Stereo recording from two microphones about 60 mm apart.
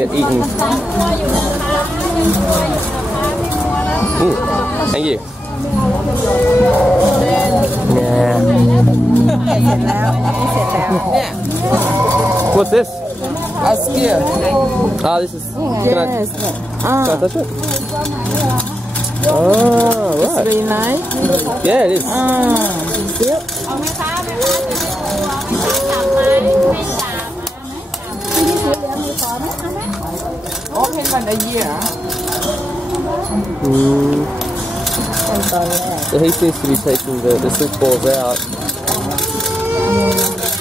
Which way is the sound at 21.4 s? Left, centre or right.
Right.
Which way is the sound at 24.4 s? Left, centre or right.
Centre.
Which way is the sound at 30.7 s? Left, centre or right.
Centre.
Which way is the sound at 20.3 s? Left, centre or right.
Right.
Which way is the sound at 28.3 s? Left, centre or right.
Centre.